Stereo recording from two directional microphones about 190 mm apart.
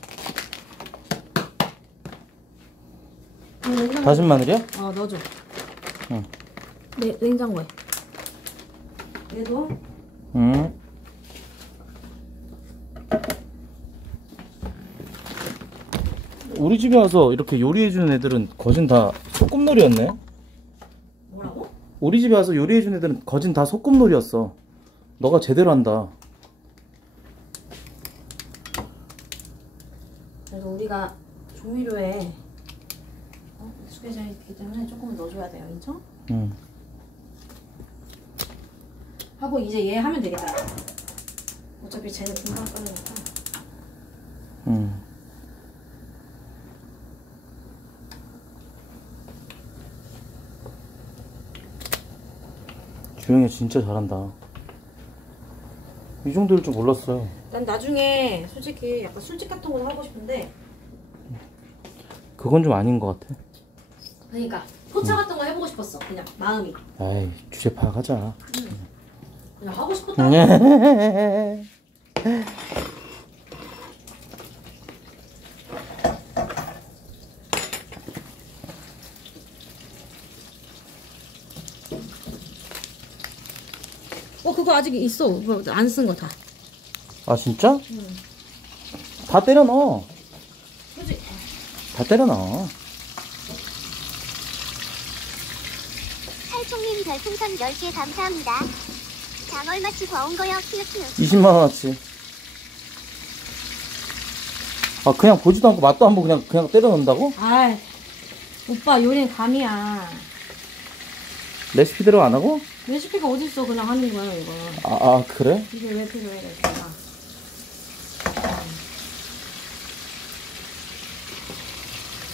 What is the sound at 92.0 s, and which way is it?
Speech, 5° right (ahead or behind).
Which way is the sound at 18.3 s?
30° right (ahead or behind).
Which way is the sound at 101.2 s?
15° right (ahead or behind).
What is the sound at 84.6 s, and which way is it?
A woman's voice, 50° left (ahead or behind).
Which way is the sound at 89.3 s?
10° right (ahead or behind).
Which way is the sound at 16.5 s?
30° right (ahead or behind).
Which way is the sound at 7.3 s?
10° left (ahead or behind).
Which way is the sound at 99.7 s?
Centre (ahead or behind).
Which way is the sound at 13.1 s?
Centre (ahead or behind).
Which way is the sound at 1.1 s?
55° left (ahead or behind).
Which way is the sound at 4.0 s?
15° right (ahead or behind).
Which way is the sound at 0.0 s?
55° left (ahead or behind).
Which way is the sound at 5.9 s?
5° right (ahead or behind).